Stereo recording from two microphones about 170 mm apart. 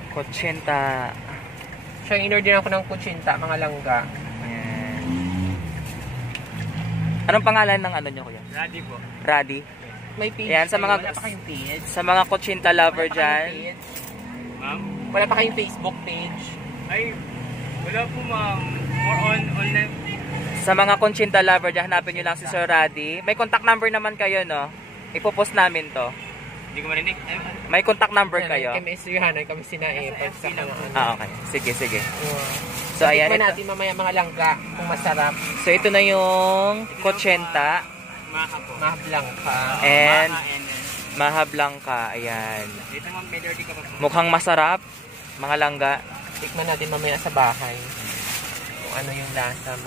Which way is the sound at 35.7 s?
5° right (ahead or behind).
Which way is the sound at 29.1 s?
45° right (ahead or behind).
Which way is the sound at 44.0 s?
Centre (ahead or behind).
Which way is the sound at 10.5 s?
5° left (ahead or behind).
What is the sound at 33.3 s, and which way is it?
Speech, 30° right (ahead or behind).